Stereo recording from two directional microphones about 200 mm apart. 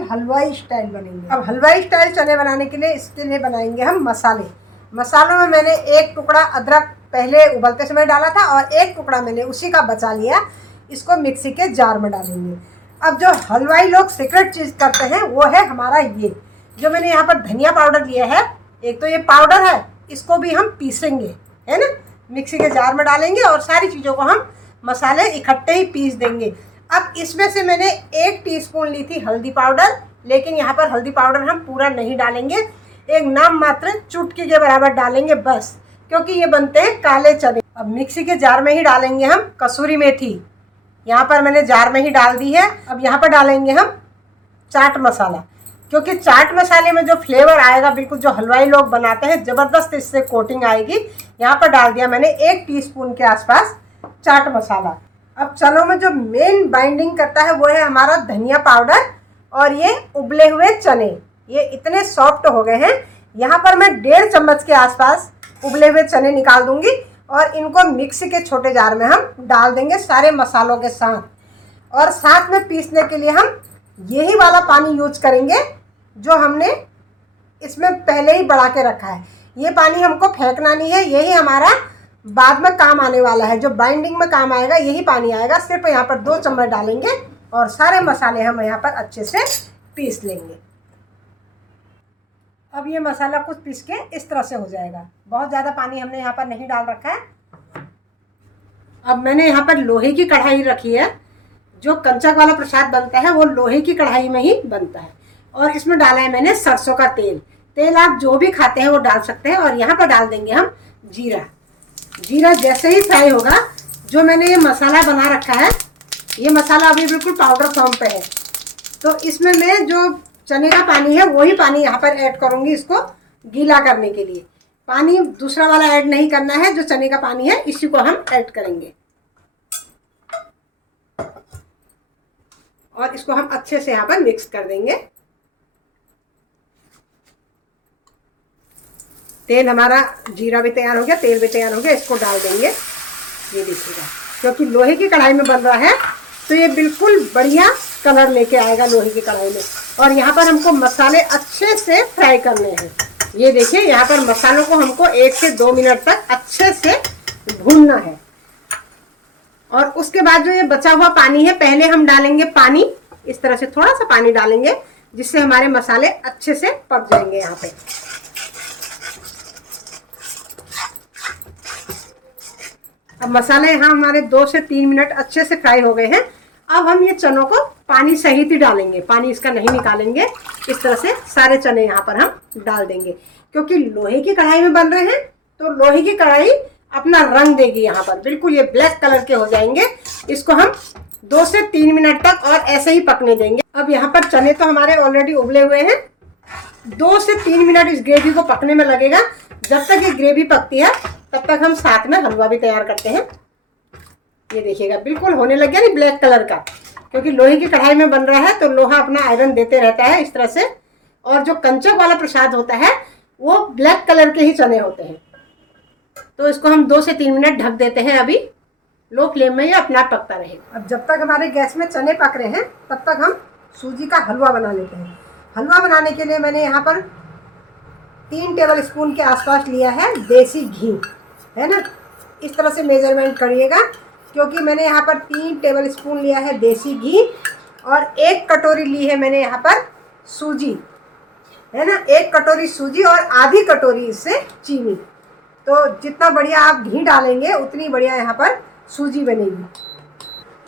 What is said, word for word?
हलवाई स्टाइल बनेंगे। अब हलवाई स्टाइल चने बनाने के लिए इसके लिए बनाएंगे हम मसाले। मसालों में मैंने एक टुकड़ा अदरक पहले उबलते समय डाला था और एक टुकड़ा मैंने उसी का बचा लिया। इसको मिक्सी के जार में डालेंगे। अब जो हलवाई लोग सीक्रेट चीज़ करते हैं वो है हमारा ये जो मैंने यहाँ पर धनिया पाउडर लिया है। एक तो ये पाउडर है, इसको भी हम पीसेंगे, है ना, मिक्सी के जार में डालेंगे और सारी चीज़ों को हम मसाले इकट्ठे ही पीस देंगे। अब इसमें से मैंने एक टीस्पून ली थी हल्दी पाउडर, लेकिन यहाँ पर हल्दी पाउडर हम पूरा नहीं डालेंगे, एक नाम मात्र चुटकी के बराबर डालेंगे बस, क्योंकि ये बनते हैं काले चने। अब मिक्सी के जार में ही डालेंगे हम कसूरी मेथी, यहाँ पर मैंने जार में ही डाल दी है। अब यहाँ पर डालेंगे हम चाट मसाला, क्योंकि चाट मसाले में जो फ्लेवर आएगा बिल्कुल जो हलवाई लोग बनाते हैं ज़बरदस्त इससे कोटिंग आएगी। यहाँ पर डाल दिया मैंने एक टीस्पून के आसपास चाट मसाला। अब चनों में जो मेन बाइंडिंग करता है वो है हमारा धनिया पाउडर और ये उबले हुए चने। ये इतने सॉफ्ट हो गए हैं। यहाँ पर मैं डेढ़ चम्मच के आसपास उबले हुए चने निकाल दूंगी और इनको मिक्सी के छोटे जार में हम डाल देंगे सारे मसालों के साथ। और साथ में पीसने के लिए हम यही वाला पानी यूज करेंगे जो हमने इसमें पहले ही बढ़ा के रखा है। ये पानी हमको फेंकना नहीं है, यही हमारा बाद में काम आने वाला है, जो बाइंडिंग में काम आएगा यही पानी आएगा। सिर्फ यहाँ पर दो चम्मच डालेंगे और सारे मसाले हम यहाँ पर अच्छे से पीस लेंगे। अब ये मसाला कुछ पीस के इस तरह से हो जाएगा। बहुत ज़्यादा पानी हमने यहाँ पर नहीं डाल रखा है। अब मैंने यहाँ पर लोहे की कढ़ाई रखी है। जो कंचक वाला प्रसाद बनता है वो लोहे की कढ़ाई में ही बनता है और इसमें डाला है मैंने सरसों का तेल। तेल आप जो भी खाते हैं वो डाल सकते हैं। और यहाँ पर डाल देंगे हम जीरा। जीरा जैसे ही फ्राई होगा, जो मैंने ये मसाला बना रखा है, ये मसाला अभी बिल्कुल पाउडर फॉर्म पे है, तो इसमें मैं जो चने का पानी है वही पानी यहाँ पर ऐड करूँगी इसको गीला करने के लिए। पानी दूसरा वाला ऐड नहीं करना है, जो चने का पानी है इसी को हम ऐड करेंगे और इसको हम अच्छे से यहाँ पर मिक्स कर देंगे। तेल हमारा जीरा भी तैयार हो गया, तेल भी तैयार हो गया, इसको डाल देंगे। ये देखिएगा, क्योंकि लोहे की कढ़ाई में बन रहा है तो ये बिल्कुल बढ़िया कलर लेके आएगा लोहे की कढ़ाई में। और यहाँ पर हमको मसाले अच्छे से फ्राई करने हैं। ये देखिए, यहाँ पर मसालों को हमको एक से दो मिनट तक अच्छे से भूनना है। और उसके बाद जो ये बचा हुआ पानी है, पहले हम डालेंगे पानी, इस तरह से थोड़ा सा पानी डालेंगे जिससे हमारे मसाले अच्छे से पक जाएंगे। यहाँ पे अब मसाले यहाँ हमारे दो से तीन मिनट अच्छे से फ्राई हो गए हैं। अब हम ये चनों को पानी सहित ही डालेंगे, पानी इसका नहीं निकालेंगे। इस तरह से सारे चने यहाँ पर हम डाल देंगे, क्योंकि लोहे की कढ़ाई में बन रहे हैं तो लोहे की कढ़ाई अपना रंग देगी। यहाँ पर बिल्कुल ये ब्लैक कलर के हो जाएंगे। इसको हम दो से तीन मिनट तक और ऐसे ही पकने देंगे। अब यहाँ पर चने तो हमारे ऑलरेडी उबले हुए हैं। दो से तीन मिनट इस ग्रेवी को पकने में लगेगा। जब तक ये ग्रेवी पकती है तब तक हम साथ में हलवा भी तैयार करते हैं। ये देखिएगा, बिल्कुल होने लग गया नहीं ब्लैक कलर का, क्योंकि लोहे की कढ़ाई में बन रहा है तो लोहा अपना आयरन देते रहता है इस तरह से। और जो कंचक वाला प्रसाद होता है वो ब्लैक कलर के ही चने होते हैं। तो इसको हम दो से तीन मिनट ढक देते हैं। अभी लो फ्लेम में ये अपना पकता रहेगा। अब जब तक हमारे गैस में चने पक रहे हैं तब तक हम सूजी का हलवा बना लेते हैं। हलवा बनाने के लिए मैंने यहाँ पर तीन टेबल स्पून के आसपास लिया है देसी घी, है ना। इस तरह से मेजरमेंट करिएगा, क्योंकि मैंने यहाँ पर तीन टेबल स्पून लिया है देसी घी और एक कटोरी ली है मैंने यहाँ पर सूजी, है ना। एक कटोरी सूजी और आधी कटोरी इससे चीनी। तो जितना बढ़िया आप घी डालेंगे उतनी बढ़िया यहाँ पर सूजी बनेगी।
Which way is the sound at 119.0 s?
55° left (ahead or behind).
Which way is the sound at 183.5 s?
55° left (ahead or behind).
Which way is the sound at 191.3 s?
60° left (ahead or behind).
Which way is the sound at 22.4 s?
5° left (ahead or behind).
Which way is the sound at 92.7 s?
15° left (ahead or behind).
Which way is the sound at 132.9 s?
60° left (ahead or behind).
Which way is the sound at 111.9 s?
5° left (ahead or behind).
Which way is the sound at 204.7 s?
60° left (ahead or behind).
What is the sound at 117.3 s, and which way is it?
A woman's voice, 55° left (ahead or behind).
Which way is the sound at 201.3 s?
60° left (ahead or behind).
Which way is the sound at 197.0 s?
60° left (ahead or behind).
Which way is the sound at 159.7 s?
55° left (ahead or behind).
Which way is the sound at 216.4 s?
60° left (ahead or behind).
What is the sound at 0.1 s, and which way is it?
A woman's voice, 20° left (ahead or behind).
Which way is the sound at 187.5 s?
60° left (ahead or behind).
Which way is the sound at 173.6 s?
55° left (ahead or behind).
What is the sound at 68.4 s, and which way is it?
A woman's voice, 15° left (ahead or behind).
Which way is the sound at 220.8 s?
10° left (ahead or behind).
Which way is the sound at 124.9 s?
55° left (ahead or behind).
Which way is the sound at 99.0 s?
55° left (ahead or behind).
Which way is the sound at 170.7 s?
Centre (ahead or behind).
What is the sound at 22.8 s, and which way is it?
A woman's voice, centre (ahead or behind).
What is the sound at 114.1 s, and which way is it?
Speech, 55° left (ahead or behind).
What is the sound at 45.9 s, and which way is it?
A woman's voice, centre (ahead or behind).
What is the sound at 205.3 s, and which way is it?
A woman's voice, 60° left (ahead or behind).